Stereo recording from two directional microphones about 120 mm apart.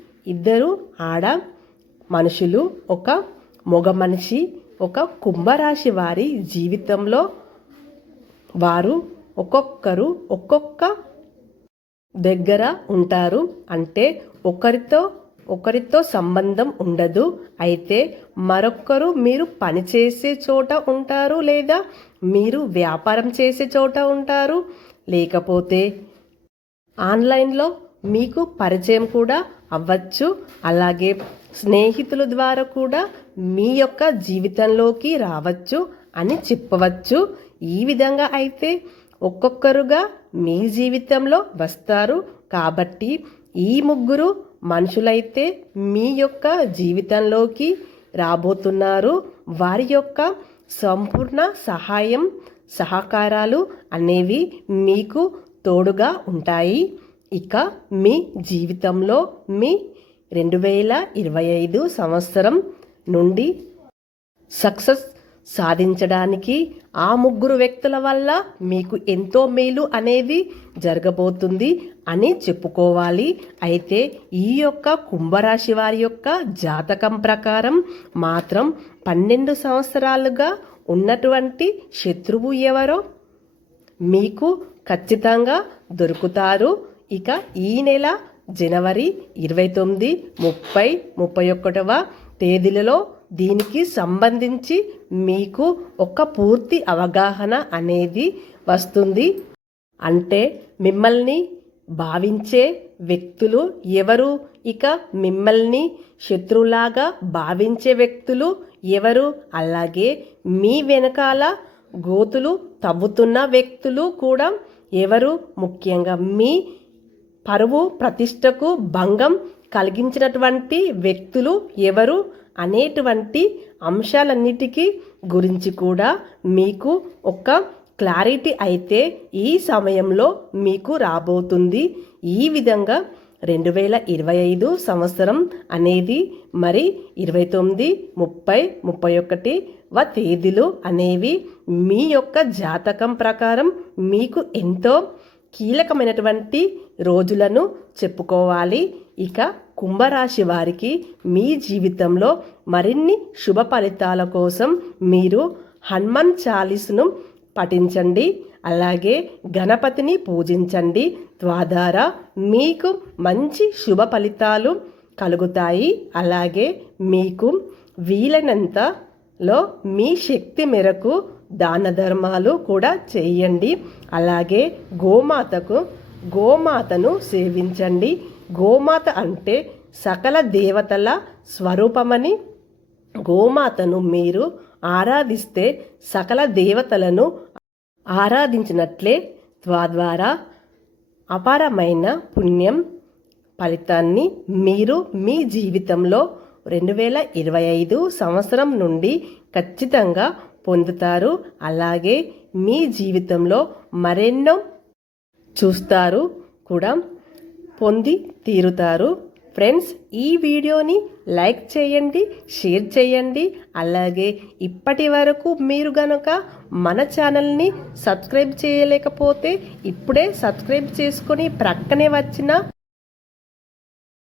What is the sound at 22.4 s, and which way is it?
Speech, 20° left (ahead or behind).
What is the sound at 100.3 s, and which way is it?
A woman's voice, 15° left (ahead or behind).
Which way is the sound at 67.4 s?
15° left (ahead or behind).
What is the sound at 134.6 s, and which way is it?
A woman's voice, 5° left (ahead or behind).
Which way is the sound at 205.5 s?
15° left (ahead or behind).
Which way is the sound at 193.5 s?
15° left (ahead or behind).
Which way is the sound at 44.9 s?
20° left (ahead or behind).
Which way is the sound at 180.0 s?
10° left (ahead or behind).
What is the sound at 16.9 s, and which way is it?
Speech, 20° left (ahead or behind).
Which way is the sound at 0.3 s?
15° left (ahead or behind).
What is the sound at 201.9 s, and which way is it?
A woman's voice, 15° left (ahead or behind).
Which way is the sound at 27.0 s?
20° left (ahead or behind).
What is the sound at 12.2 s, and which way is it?
Speech, 20° left (ahead or behind).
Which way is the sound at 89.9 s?
10° left (ahead or behind).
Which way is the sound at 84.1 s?
15° left (ahead or behind).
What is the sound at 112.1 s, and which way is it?
A woman's voice, 15° left (ahead or behind).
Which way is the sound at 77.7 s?
Centre (ahead or behind).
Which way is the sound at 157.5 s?
15° left (ahead or behind).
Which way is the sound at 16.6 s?
5° left (ahead or behind).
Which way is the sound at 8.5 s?
20° left (ahead or behind).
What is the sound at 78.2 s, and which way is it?
Speech, 15° left (ahead or behind).